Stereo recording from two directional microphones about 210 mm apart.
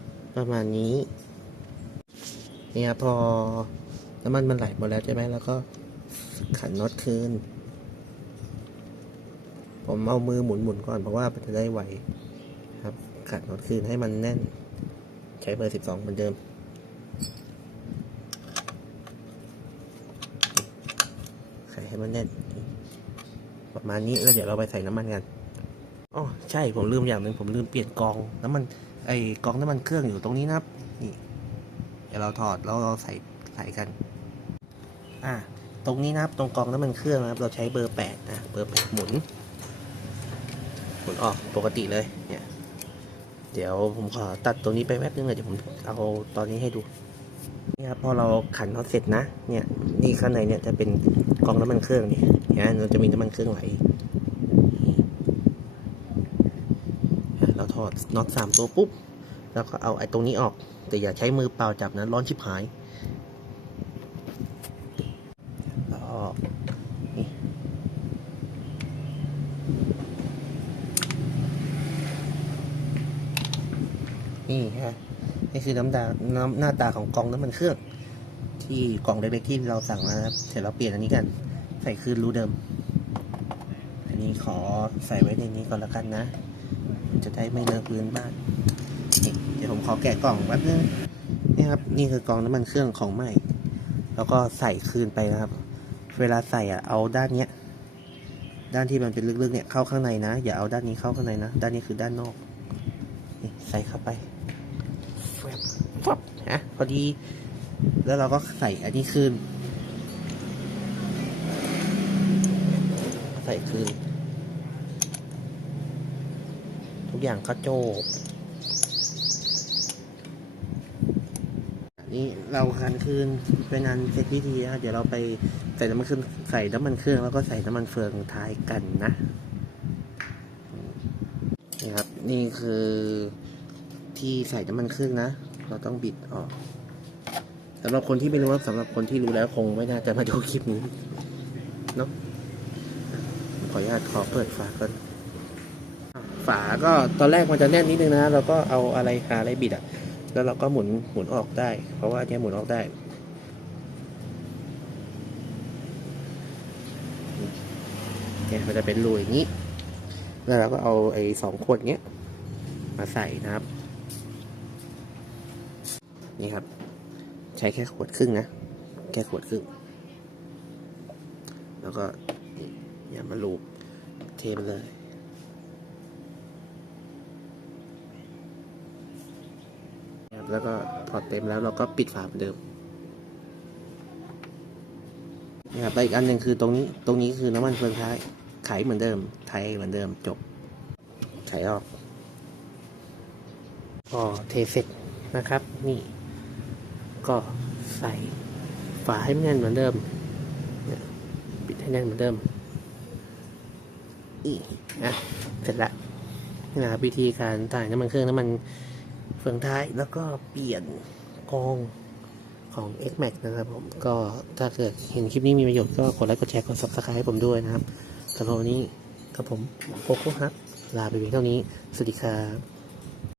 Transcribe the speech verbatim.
ประมาณนี้เนี่ยพอน้ำมันมันไหลหมดแล้วใช่ไหมแล้วก็ขันน็อตคืนผมเอามือหมุนๆก่อนเพราะว่ามันจะได้ไวครับขันน็อตคืนให้มันแน่นใช้เบอร์สิบสองเหมือนเดิมใส่ให้มันแน่นประมาณนี้แล้วเดี๋ยวเราไปใส่น้ำมันกันอ๋อใช่ผมลืมอย่างหนึ่งผมลืมเปลี่ยนกองน้ำมันไอ้กองน้ำมันเครื่องอยู่ตรงนี้นะครับนี่เดี๋ยวเราถอดแล้วเราใส่ใส่กันอ่าตรงนี้นะครับตรงกองน้ำมันเครื่องนะครับเราใช้เบอร์แปดนะเบอร์แปดหมุนหมุนออกปกติเลยเนี่ยเดี๋ยวผมขอตัดตรงนี้ไปแป๊บนึงเลยเดี๋ยวผมเอาตอนนี้ให้ดูนี่ครับพอเราขันน็อตเสร็จนะเนี่ยนี่ข้างในเนี่ยจะเป็นกองน้ำมันเครื่องนี่เห็นไหมเราจะมีน้ำมันเครื่องไหลเราถอดน็อตสามตัวปุ๊บแล้วก็เอาไอ้ตรงนี้ออกแต่อย่าใช้มือเปล่าจับนะร้อนชิบหายนี่ฮะนี่คือน้ำตาน้ำหน้าตาของกล่องน้ำมันเครื่องที่กล่องเล็กๆที่เราสั่งมาครับเสร็จเราเปลี่ยนอันนี้กันใส่คืนรูเดิมอันนี้ขอใส่ไว้ในนี้ก่อนละกันนะจะได้ไม่เลอะพื้นบ้านนี่เดี๋ยวผมขอแกะกล่องแป๊บนึงนี่ครับนี่คือกล่องน้ำมันเครื่องของใหม่แล้วก็ใส่คืนไปนะครับเวลาใส่อ่ะเอาด้านเนี้ยด้านที่มันเป็นลึกๆเนี่ยเข้าข้างในนะอย่าเอาด้านนี้เข้าข้างในนะด้านนี้คือด้านนอกนี่ใส่เข้าไปฟับนะพอดีแล้วเราก็ใส่อันนี้คืนใส่คืนทุกอย่างก็โจบนี่เราคันคืนเป็นอันเสร็จพิธีนะเดี๋ยวเราไปใส่น้ำมันเครื่องใส่น้ำมันเครื่องแล้วก็ใส่น้ำมันเฟืองท้ายกันนะนี่ครับนี่คือที่ใส่น้ำมันเครื่องนะเราต้องบิดออกสำหรับคนที่ไม่รู้ว่าสำหรับคนที่รู้แล้วคงไม่น่าจะมาดูคลิปนี้เนาะขออนุญาตขอเปิดฝาก่อนฝาก็ตอนแรกมันจะแน่นนิดนึงนะเราก็เอาอะไรหาอะไรบิดอ่ะแล้วเราก็หมุนหมุนออกได้เพราะว่าเนี่ยหมุนออกได้เนี่ยมันจะเป็นรูอย่างนี้แล้วเราก็เอาไอ้สองขวดเนี้ยมาใส่นะครับนี่ครับใช้แค่ขวดครึ่งนะแค่ขวดครึ่งแล้วก็อย่ามาลูบเทไปเลยแล้วก็พอเต็มแล้วเราก็ปิดฝาเหมือนเดิมนี่ครับอีกอันหนึ่งคือตรงนี้ตรงนี้คือน้ำมันเฟืองท้ายไขเหมือนเดิมไขเหมือนเดิมจบไขออกพอเทเสร็จนะครับนี่ก็ใส่ฝาให้แน่นเหมือนเดิมปิดให้แน่นเหมือนเดิมอีนะเสร็จละนี่นะครับวิธีการถ่ายน้ำมันเครื่องน้ำมันเฟืองท้ายแล้วก็เปลี่ยนกองของ เอ็กซ์ แม็กซ์ นะครับผมก็ถ้าเกิดเห็นคลิปนี้มีประโยชน์ก็กดไลค์กดแชร์กด ซับสไครบ์ ให้ผมด้วยนะครับสำหรับวันนี้กับผมโฟโก้ฮับลาไปเพียงเท่านี้สวัสดีครับ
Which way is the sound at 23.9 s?
15° right (ahead or behind).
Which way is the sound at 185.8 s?
15° right (ahead or behind).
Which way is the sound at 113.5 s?
10° right (ahead or behind).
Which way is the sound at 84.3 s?
20° right (ahead or behind).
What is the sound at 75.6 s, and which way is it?
Speech, 15° right (ahead or behind).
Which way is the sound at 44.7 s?
Centre (ahead or behind).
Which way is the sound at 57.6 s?
25° right (ahead or behind).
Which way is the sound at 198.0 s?
10° right (ahead or behind).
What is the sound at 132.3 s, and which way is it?
Speech, 15° right (ahead or behind).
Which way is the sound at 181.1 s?
15° right (ahead or behind).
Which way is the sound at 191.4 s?
20° right (ahead or behind).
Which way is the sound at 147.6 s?
25° left (ahead or behind).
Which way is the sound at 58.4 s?
15° right (ahead or behind).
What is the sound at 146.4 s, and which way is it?
Speech, 10° right (ahead or behind).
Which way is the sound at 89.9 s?
15° right (ahead or behind).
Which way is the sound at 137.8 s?
15° right (ahead or behind).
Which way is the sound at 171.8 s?
10° right (ahead or behind).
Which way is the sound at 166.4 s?
20° right (ahead or behind).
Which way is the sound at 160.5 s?
15° right (ahead or behind).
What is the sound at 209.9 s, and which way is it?
Speech, 10° right (ahead or behind).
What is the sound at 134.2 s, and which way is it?
Speech, 15° right (ahead or behind).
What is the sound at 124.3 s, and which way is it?
Speech, 15° right (ahead or behind).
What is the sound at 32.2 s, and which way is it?
A man's voice, 20° right (ahead or behind).